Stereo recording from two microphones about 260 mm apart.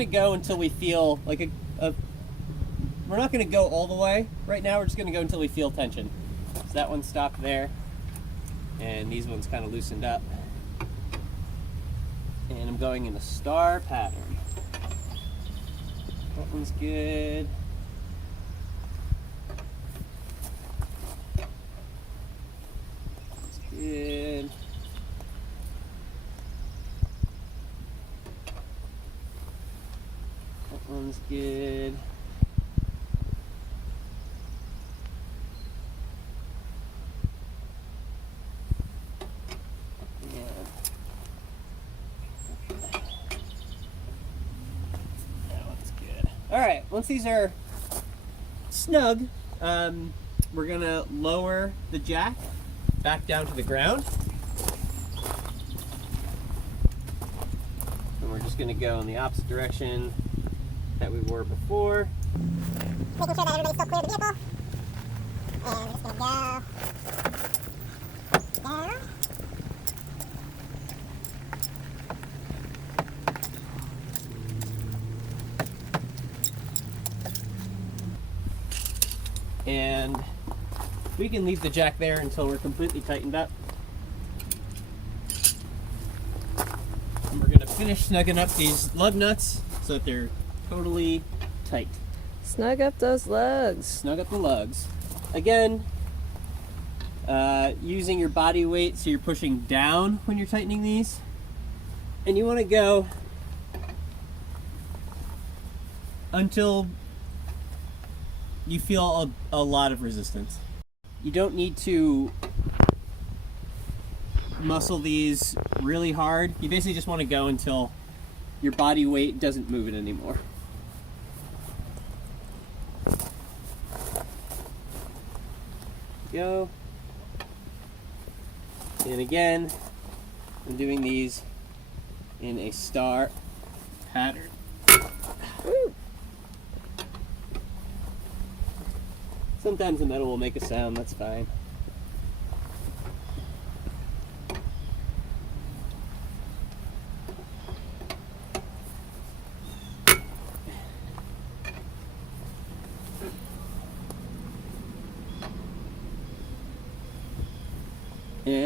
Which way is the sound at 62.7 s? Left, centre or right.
Centre.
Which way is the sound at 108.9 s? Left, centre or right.
Centre.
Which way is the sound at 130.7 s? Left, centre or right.
Centre.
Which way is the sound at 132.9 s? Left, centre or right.
Right.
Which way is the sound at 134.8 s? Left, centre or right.
Centre.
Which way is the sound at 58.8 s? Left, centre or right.
Centre.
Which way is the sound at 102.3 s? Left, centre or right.
Centre.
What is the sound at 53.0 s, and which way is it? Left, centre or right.
Speech, right.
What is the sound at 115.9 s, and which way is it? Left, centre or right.
Speech, centre.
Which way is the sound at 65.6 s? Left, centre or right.
Centre.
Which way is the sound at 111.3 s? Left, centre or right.
Centre.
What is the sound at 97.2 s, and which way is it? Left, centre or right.
Speech, centre.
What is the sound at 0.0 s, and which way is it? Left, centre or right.
Speech, centre.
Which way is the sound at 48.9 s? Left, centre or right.
Centre.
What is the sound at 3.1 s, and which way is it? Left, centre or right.
Speech, centre.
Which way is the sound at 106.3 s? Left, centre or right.
Right.